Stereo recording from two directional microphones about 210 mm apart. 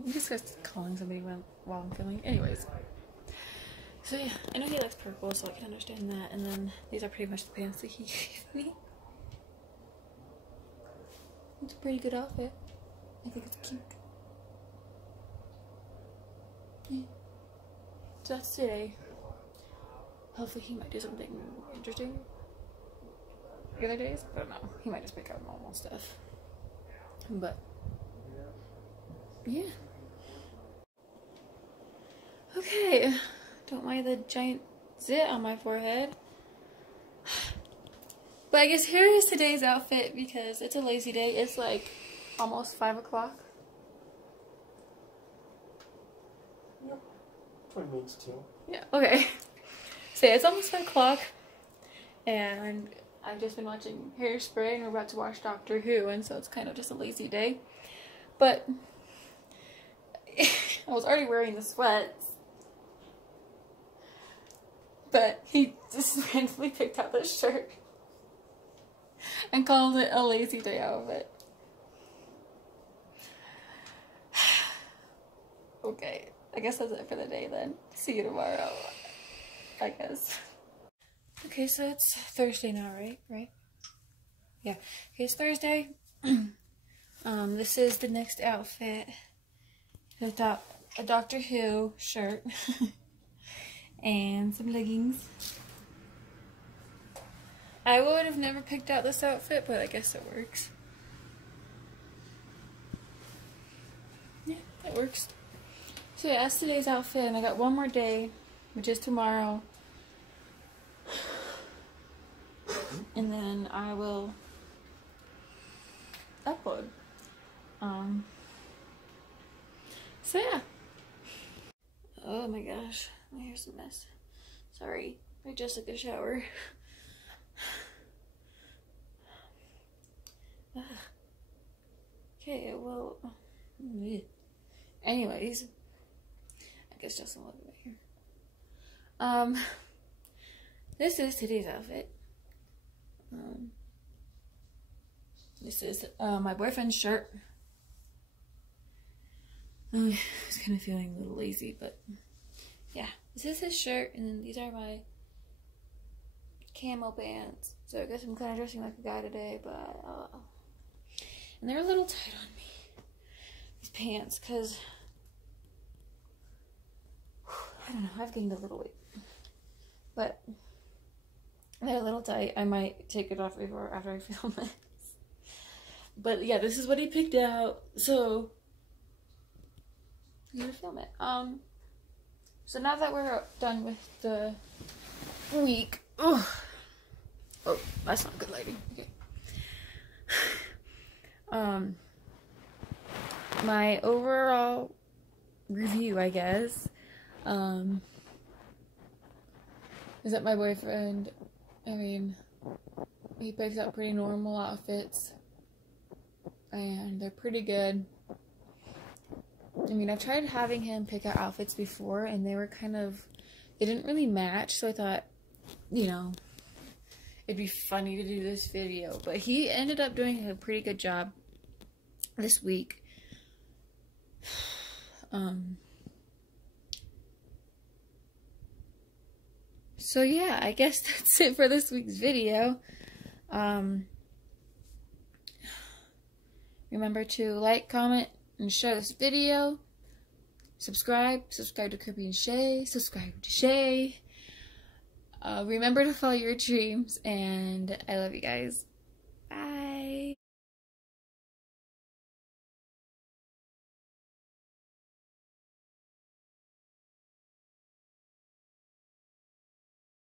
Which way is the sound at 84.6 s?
35° right (ahead or behind).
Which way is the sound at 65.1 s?
15° right (ahead or behind).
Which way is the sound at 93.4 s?
45° right (ahead or behind).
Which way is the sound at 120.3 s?
20° right (ahead or behind).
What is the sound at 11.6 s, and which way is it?
A woman's voice, 25° right (ahead or behind).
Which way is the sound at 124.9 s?
25° left (ahead or behind).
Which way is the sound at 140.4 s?
30° right (ahead or behind).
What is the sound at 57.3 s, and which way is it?
Speech, 10° right (ahead or behind).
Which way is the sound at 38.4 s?
40° right (ahead or behind).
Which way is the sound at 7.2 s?
45° right (ahead or behind).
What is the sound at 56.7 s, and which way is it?
Speech, 30° right (ahead or behind).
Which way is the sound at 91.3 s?
35° right (ahead or behind).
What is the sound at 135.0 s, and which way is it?
A woman's voice, 15° right (ahead or behind).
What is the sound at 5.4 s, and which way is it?
A woman's voice, 35° right (ahead or behind).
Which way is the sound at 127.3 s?
15° right (ahead or behind).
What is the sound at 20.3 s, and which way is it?
A woman's voice, 15° right (ahead or behind).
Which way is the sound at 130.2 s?
10° right (ahead or behind).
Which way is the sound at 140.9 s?
45° right (ahead or behind).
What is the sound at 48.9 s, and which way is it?
Speech, 10° right (ahead or behind).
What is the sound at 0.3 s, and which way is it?
A woman's voice, 15° right (ahead or behind).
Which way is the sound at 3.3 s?
15° right (ahead or behind).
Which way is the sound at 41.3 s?
20° right (ahead or behind).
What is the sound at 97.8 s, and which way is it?
A woman's voice, 35° right (ahead or behind).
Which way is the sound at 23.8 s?
20° right (ahead or behind).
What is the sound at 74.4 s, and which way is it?
Gasp, 15° right (ahead or behind).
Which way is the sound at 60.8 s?
20° right (ahead or behind).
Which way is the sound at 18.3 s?
15° right (ahead or behind).